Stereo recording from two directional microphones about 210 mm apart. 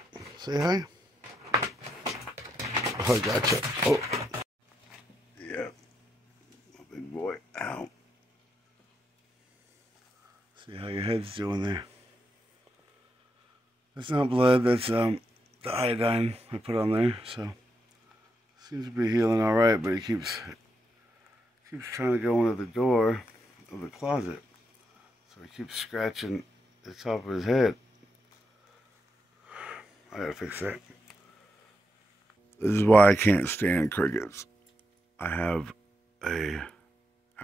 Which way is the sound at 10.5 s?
25° right (ahead or behind).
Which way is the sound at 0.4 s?
20° right (ahead or behind).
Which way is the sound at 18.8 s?
20° right (ahead or behind).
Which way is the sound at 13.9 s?
25° right (ahead or behind).